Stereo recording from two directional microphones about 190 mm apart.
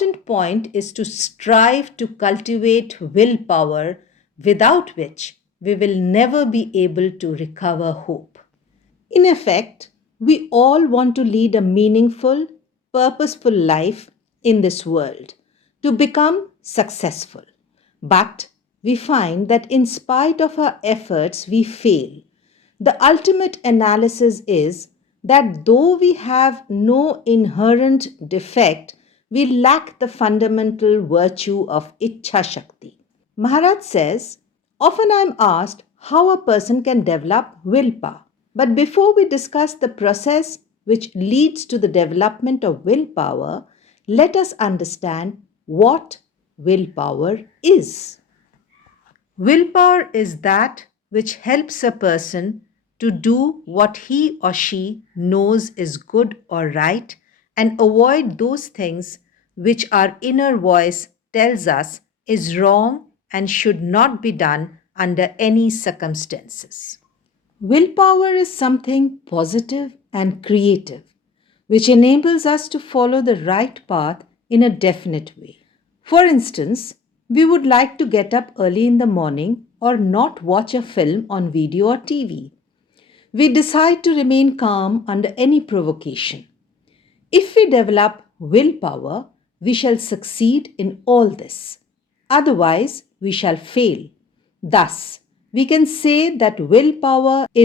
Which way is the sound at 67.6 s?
30° left (ahead or behind).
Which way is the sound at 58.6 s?
45° left (ahead or behind).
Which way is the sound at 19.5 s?
35° left (ahead or behind).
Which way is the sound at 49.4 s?
45° left (ahead or behind).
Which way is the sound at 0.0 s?
35° left (ahead or behind).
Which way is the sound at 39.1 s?
35° left (ahead or behind).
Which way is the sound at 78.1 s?
30° left (ahead or behind).